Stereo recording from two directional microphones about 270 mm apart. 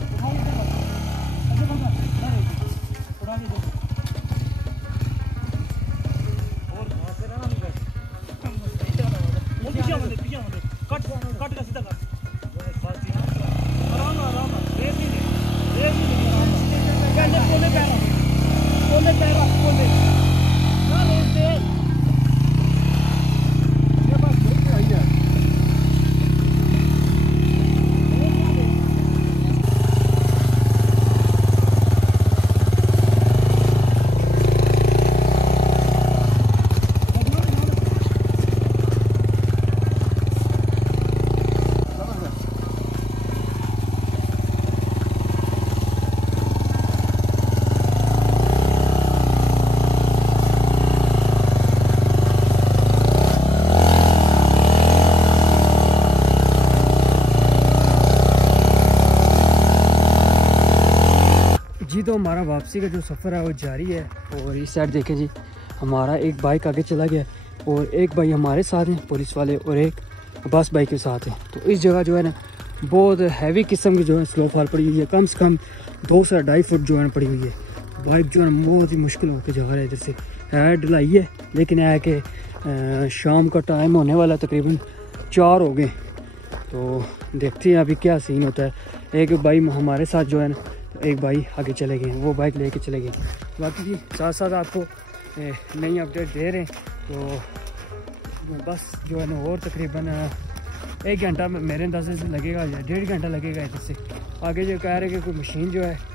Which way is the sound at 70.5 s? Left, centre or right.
Left.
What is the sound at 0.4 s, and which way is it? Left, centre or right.
Vehicle, centre.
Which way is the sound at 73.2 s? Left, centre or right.
Left.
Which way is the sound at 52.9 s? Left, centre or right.
Centre.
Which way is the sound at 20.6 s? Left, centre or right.
Centre.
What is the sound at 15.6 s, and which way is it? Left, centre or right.
Vehicle, centre.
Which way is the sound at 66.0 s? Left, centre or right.
Left.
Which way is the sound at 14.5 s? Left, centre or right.
Left.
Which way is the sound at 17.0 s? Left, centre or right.
Left.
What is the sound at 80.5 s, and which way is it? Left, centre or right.
Speech, left.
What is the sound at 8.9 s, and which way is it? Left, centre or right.
Vehicle, centre.